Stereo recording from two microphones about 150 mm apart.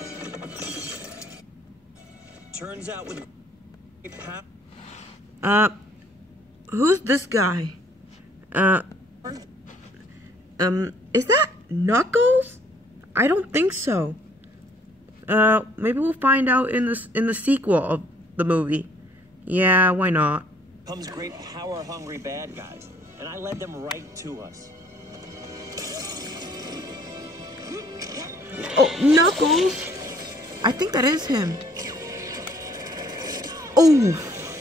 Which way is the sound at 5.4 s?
15° right (ahead or behind).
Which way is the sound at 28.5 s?
5° right (ahead or behind).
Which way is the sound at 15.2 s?
15° right (ahead or behind).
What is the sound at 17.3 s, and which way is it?
A woman's voice, 10° right (ahead or behind).